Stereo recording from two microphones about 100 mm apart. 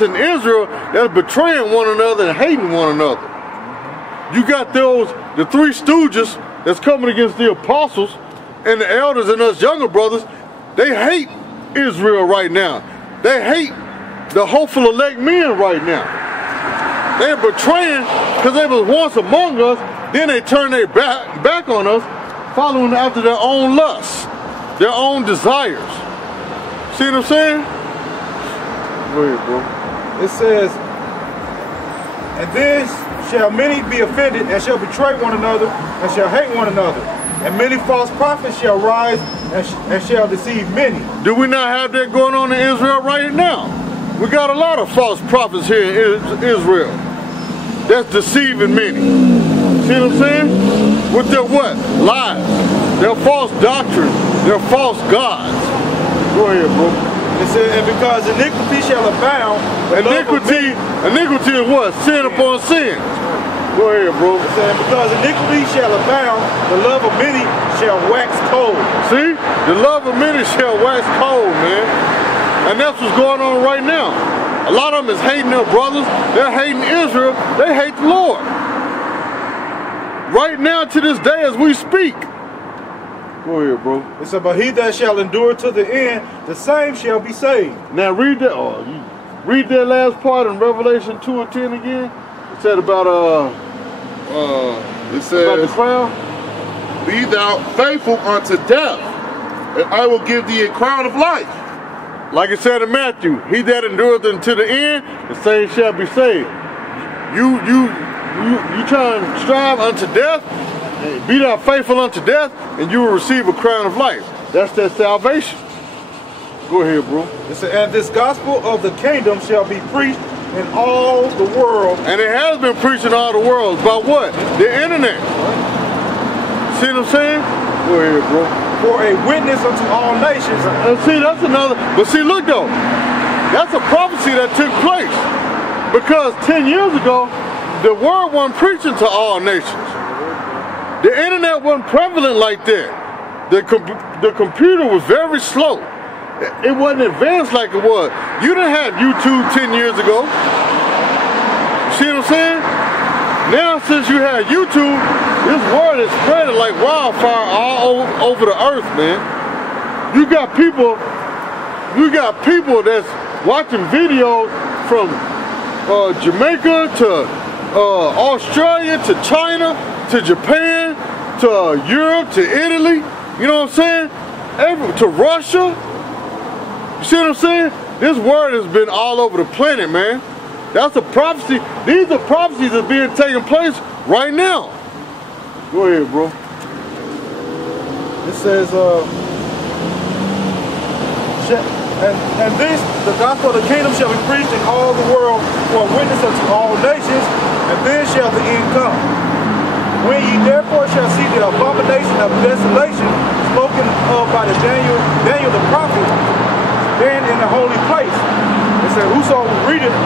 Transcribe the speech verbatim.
in Israel that's betraying one another and hating one another. You got those, the three stooges that's coming against the apostles and the elders and us younger brothers. They hate Israel right now. They hate the hopeful elect men right now. They're betraying because they was once among us, then they turn their back, back on us, following after their own lusts, their own desires. See what I'm saying? Go ahead, bro. It says, and then shall many be offended, and shall betray one another, and shall hate one another. And many false prophets shall rise, and, sh and shall deceive many. Do we not have that going on in Israel right now? We got a lot of false prophets here in Israel that's deceiving many. See what I'm saying? With their what? Lies. Their false doctrine. Their false gods. Go ahead, bro. It says, and because iniquity shall abound. Iniquity, iniquity is what? Sin upon sin. Go ahead, bro. It says, because iniquity shall abound, the love of many shall wax cold. See? The love of many shall wax cold, man. And that's what's going on right now. A lot of them is hating their brothers. They're hating Israel. They hate the Lord. Right now, to this day, as we speak. Go ahead, bro. It said, but he that shall endure to the end, the same shall be saved. Now read that. Oh, you read that last part in Revelation two and ten again. It said about uh, uh, it says, about the crown. Be thou faithful unto death, and I will give thee a crown of life. Like it said in Matthew, he that endureth unto the end, the same shall be saved. You, you, you, you try and strive unto death. Be thou faithful unto death, and you will receive a crown of life. That's that salvation. Go ahead, bro. It said, and this gospel of the kingdom shall be preached in all the world. And it has been preached in all the world. By what? The internet. See what I'm saying? Go ahead, bro. For a witness unto all nations. And see, that's another. But see, look though. That's a prophecy that took place. Because ten years ago, the word wasn't preaching to all nations. The internet wasn't prevalent like that. The, com the computer was very slow. It wasn't advanced like it was. You didn't have YouTube ten years ago. See what I'm saying? Now since you have YouTube, this word is spreading like wildfire all over the earth, man. You got people, you got people that's watching videos from uh, Jamaica to uh, Australia to China to Japan, to uh, Europe, to Italy, you know what I'm saying? Every, to Russia. You see what I'm saying? This word has been all over the planet, man. That's a prophecy. These are prophecies that are being taking place right now. Go ahead, bro. It says, uh, and, and this, the gospel of the kingdom shall be preached in all the world for a witness unto all nations, and then shall the end come. When ye therefore shall see the abomination of desolation spoken of by the Daniel, Daniel the prophet, stand in the holy place. It said, whoso readeth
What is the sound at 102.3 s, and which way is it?
A man's voice, 10° left (ahead or behind).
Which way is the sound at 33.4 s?
10° left (ahead or behind).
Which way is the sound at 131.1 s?
5° left (ahead or behind).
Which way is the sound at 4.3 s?
15° left (ahead or behind).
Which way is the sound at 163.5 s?
10° left (ahead or behind).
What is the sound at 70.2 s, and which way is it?
Speech, 10° left (ahead or behind).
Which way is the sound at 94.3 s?
Centre (ahead or behind).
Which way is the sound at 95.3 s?
15° right (ahead or behind).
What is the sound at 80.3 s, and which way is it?
Speech, 10° left (ahead or behind).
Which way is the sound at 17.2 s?
10° left (ahead or behind).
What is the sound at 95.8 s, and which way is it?
Speech, 5° left (ahead or behind).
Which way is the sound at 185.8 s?
5° left (ahead or behind).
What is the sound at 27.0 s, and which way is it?
A man's voice, 5° left (ahead or behind).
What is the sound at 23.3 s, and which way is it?
A man's voice, 5° left (ahead or behind).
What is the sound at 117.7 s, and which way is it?
Speech, 5° left (ahead or behind).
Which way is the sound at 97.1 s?
5° right (ahead or behind).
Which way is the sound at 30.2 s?
10° left (ahead or behind).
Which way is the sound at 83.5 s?
5° left (ahead or behind).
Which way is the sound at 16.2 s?
20° right (ahead or behind).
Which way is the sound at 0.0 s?
10° left (ahead or behind).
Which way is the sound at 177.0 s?
10° left (ahead or behind).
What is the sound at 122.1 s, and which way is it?
Speech, 10° left (ahead or behind).